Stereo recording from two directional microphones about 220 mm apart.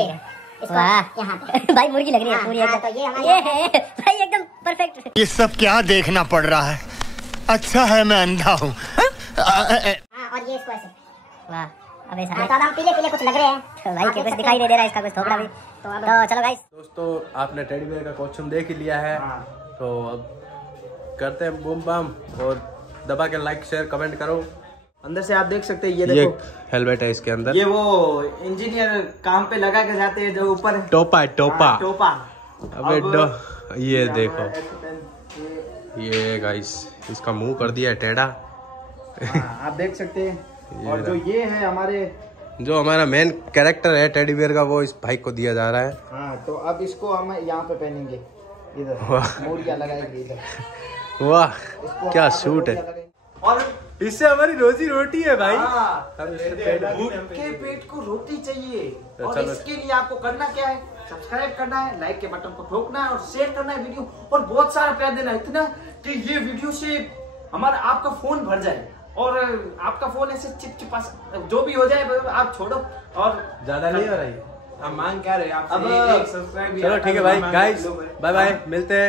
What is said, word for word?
वाह यहाँ पे भाई मुर्गी लग रही है पूरी एकदम। तो ये हमारे ये है भाई एकदम परफेक्ट। ये सब क्या देखना पड़ रहा है? अच्छा है मैं अंधा हूँ। और ये इसको ऐसे वाह अबे सारे तो हम पीले पीले कुछ लग रहे हैं तो भाई कुछ दिखाई नहीं दे रहा है इसका कुछ थोपड़ा भी। तो, तो चलो गाइस दोस्तों आपने टेडी बेयर का कॉस्ट्यूम देख ही लिया है तो अब करते हैं बूम बम और दबा के लाइक शेयर कमेंट करो। अंदर से आप देख सकते हैं ये देखो ये हेलमेट है इसके अंदर। ये वो इंजीनियर काम पे लगा के जाते हैं जो ऊपर टोपा टोपा टोपा। अबे डो ये देखो ये गाइस इसका मुंह कर दिया है टेढ़ा। आप देख सकते हैं। और जो ये है हमारे जो हमारा मेन कैरेक्टर है टेडी बेयर का वो इस भाई को दिया जा रहा है। हाँ तो अब इसको हम यहाँ पे पहनेंगे इधर मोरिया लगाएंगे इधर। वाह क्या सूट है और इससे हमारी रोजी रोटी है भाई। भूखे पेट को रोटी चाहिए तो और इसके लिए आपको करना क्या है सब्सक्राइब करना है लाइक के बटन को ठोकना है और शेयर करना है वीडियो और बहुत सारा प्यार देना है इतना कि ये वीडियो से हमारा आपका फोन भर जाए और आपका फोन ऐसे चिपचिपा जो भी हो जाए आप छोड़ो। और ज्यादा नहीं हो रही हम मांग क्या रहे आप एक सब्सक्राइब। चलो ठीक है भाई गाइस बाय बाय मिलते हैं।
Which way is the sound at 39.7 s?
Centre (ahead or behind).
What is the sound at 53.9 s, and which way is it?
Speech, centre (ahead or behind).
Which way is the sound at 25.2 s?
25° left (ahead or behind).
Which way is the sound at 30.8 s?
5° left (ahead or behind).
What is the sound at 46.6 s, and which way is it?
Speech, centre (ahead or behind).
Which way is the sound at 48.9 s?
10° left (ahead or behind).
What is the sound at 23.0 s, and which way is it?
Speech, centre (ahead or behind).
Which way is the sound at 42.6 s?
5° left (ahead or behind).